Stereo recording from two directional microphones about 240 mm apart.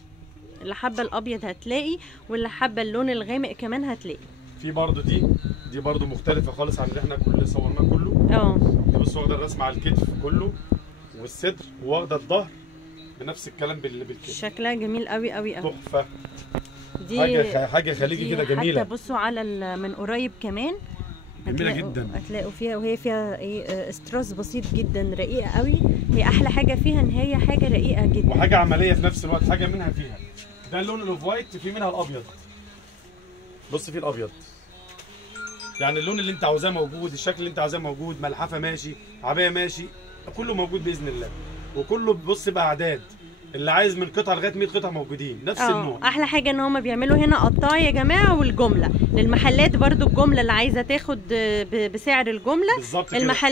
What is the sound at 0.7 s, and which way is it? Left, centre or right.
A woman's voice, centre.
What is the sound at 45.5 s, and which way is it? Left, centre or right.
Speech, centre.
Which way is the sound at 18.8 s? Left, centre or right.
Centre.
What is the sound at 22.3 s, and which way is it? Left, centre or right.
Speech, centre.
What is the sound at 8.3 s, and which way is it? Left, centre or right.
Speech, centre.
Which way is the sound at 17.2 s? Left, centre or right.
Left.